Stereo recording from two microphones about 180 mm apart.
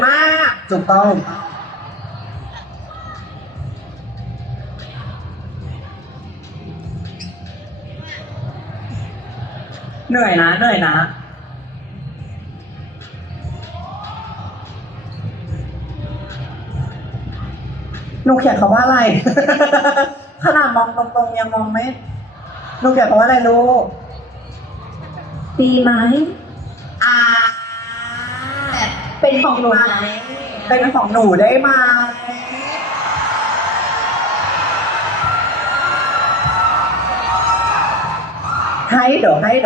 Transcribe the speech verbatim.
มากถูกต้องเหนื่อยนะเหนื่อยนะหนูเขียนคำว่าอะไร ขนาดมองตรงๆยังมองไม่หนูเขียนคำว่าอะไรลูกดีไหมอ่าเป็นของหนูเป็นของหนูได้ไหมให้เดี๋ยวให้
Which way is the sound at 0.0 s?
15° left (ahead or behind).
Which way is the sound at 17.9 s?
15° left (ahead or behind).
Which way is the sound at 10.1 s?
15° left (ahead or behind).